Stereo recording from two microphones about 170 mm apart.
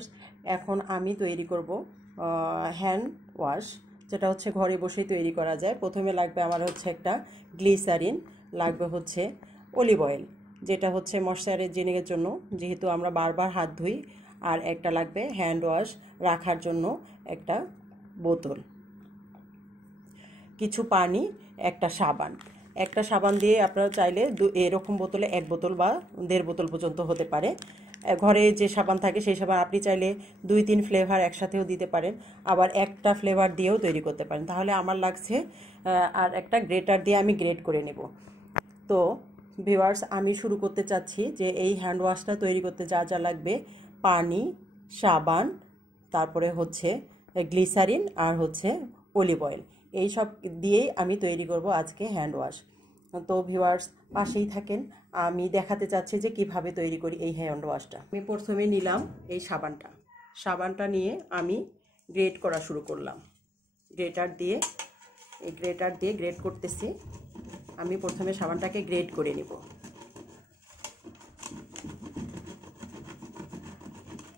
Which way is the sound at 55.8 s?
20° right (ahead or behind).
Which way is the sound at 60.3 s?
Centre (ahead or behind).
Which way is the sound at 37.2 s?
30° right (ahead or behind).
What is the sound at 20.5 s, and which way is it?
A woman's voice, 35° right (ahead or behind).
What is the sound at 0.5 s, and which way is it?
A woman's voice, 25° right (ahead or behind).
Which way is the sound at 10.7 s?
35° right (ahead or behind).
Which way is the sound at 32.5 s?
30° right (ahead or behind).